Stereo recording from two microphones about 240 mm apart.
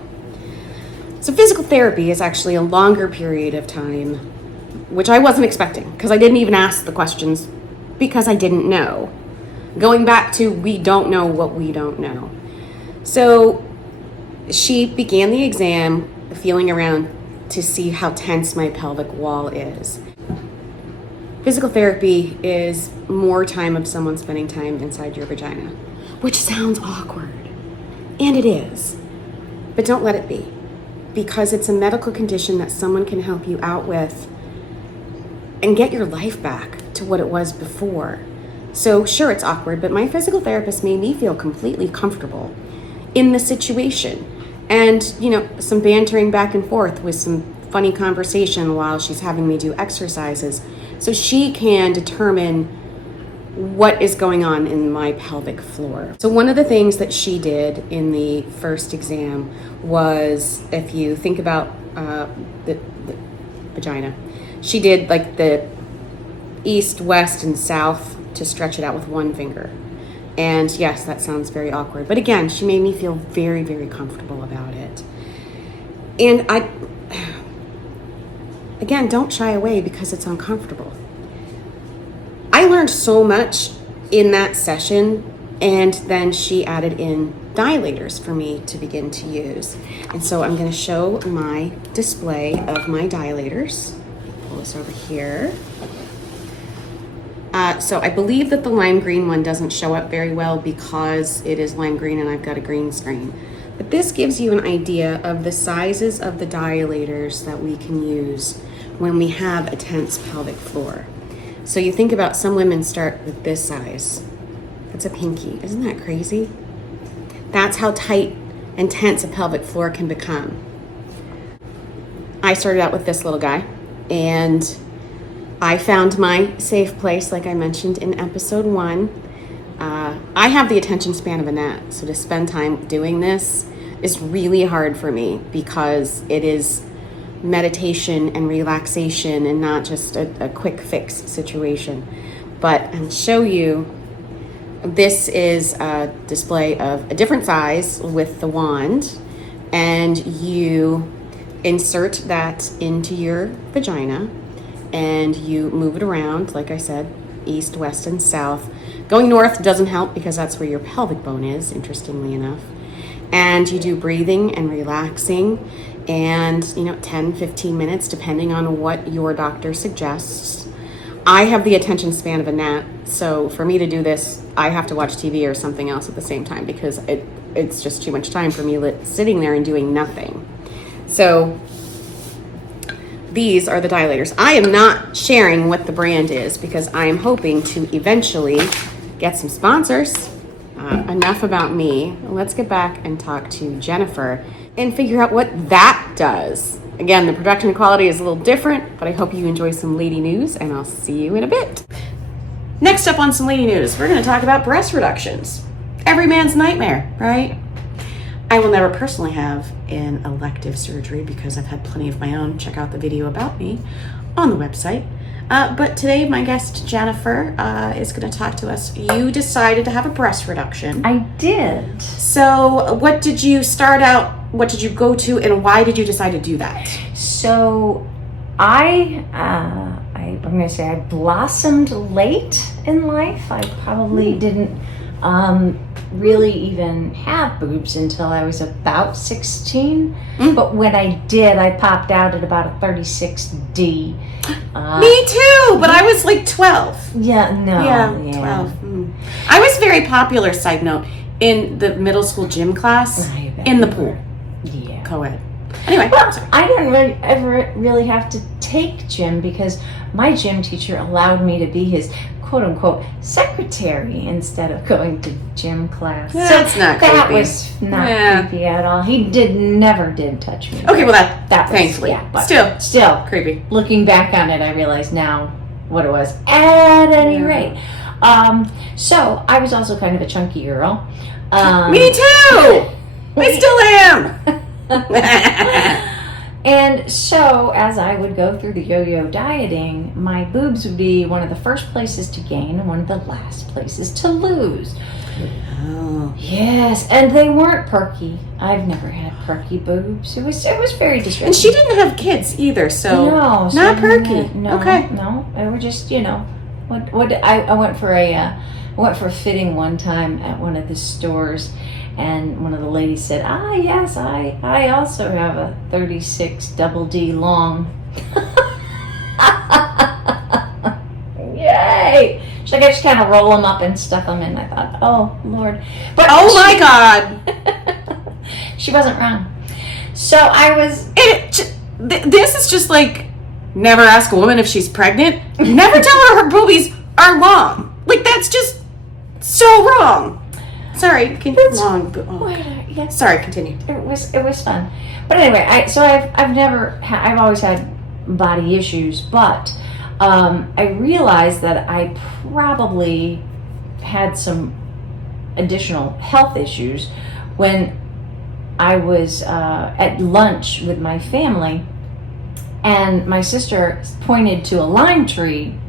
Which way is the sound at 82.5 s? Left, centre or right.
Centre.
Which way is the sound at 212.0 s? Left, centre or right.
Centre.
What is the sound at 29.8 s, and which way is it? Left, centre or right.
A woman's voice, centre.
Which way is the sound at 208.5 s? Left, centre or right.
Centre.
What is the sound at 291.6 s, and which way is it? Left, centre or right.
Speech, right.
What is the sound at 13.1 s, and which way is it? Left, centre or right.
Speech, centre.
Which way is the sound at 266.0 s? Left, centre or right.
Centre.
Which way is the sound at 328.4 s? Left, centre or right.
Right.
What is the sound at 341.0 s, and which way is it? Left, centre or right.
A woman's voice, centre.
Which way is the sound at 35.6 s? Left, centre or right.
Centre.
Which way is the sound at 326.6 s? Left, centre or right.
Centre.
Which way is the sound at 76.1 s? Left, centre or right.
Centre.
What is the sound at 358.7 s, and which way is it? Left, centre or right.
A woman's voice, centre.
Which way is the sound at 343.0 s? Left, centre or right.
Centre.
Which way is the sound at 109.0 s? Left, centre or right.
Centre.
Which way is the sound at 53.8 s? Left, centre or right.
Centre.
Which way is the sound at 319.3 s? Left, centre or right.
Right.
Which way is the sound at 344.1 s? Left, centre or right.
Right.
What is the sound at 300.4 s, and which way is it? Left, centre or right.
A woman's voice, centre.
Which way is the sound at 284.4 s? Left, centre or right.
Centre.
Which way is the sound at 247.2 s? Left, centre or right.
Centre.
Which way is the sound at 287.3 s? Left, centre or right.
Right.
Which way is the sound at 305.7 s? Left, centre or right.
Right.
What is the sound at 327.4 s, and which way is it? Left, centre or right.
Chicken, right.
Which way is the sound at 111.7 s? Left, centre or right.
Centre.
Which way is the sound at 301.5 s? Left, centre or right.
Centre.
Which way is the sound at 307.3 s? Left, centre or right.
Right.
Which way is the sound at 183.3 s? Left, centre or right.
Centre.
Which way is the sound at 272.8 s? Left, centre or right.
Centre.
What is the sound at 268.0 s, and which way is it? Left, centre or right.
A woman's voice, centre.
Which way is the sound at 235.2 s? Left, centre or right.
Centre.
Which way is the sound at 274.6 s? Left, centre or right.
Centre.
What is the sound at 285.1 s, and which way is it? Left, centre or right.
Speech, centre.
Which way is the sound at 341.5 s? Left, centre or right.
Centre.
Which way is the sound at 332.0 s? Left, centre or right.
Centre.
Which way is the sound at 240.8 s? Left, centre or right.
Centre.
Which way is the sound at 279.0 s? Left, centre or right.
Right.